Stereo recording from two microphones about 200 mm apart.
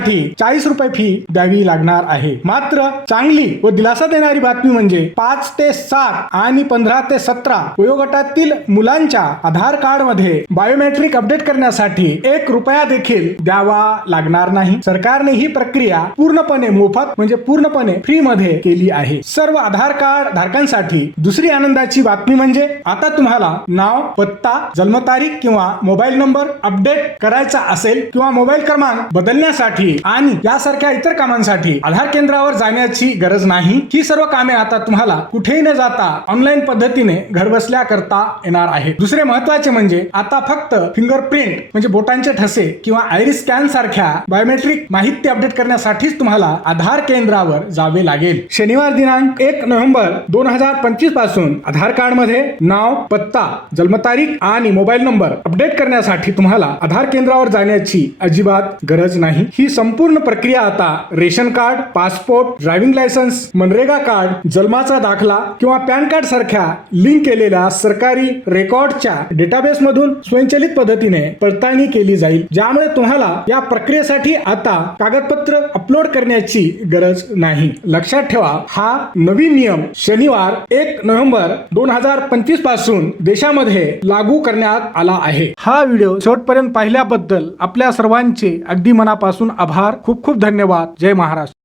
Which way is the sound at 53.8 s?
5° right (ahead or behind).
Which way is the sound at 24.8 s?
75° right (ahead or behind).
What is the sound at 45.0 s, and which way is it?
Speech, 80° right.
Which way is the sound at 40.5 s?
90° right.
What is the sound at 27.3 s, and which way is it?
Speech, 20° right (ahead or behind).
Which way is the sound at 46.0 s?
75° right (ahead or behind).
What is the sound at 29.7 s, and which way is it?
Speech, 75° right (ahead or behind).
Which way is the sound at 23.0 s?
90° right.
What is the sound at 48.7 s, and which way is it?
A man's voice, 10° right (ahead or behind).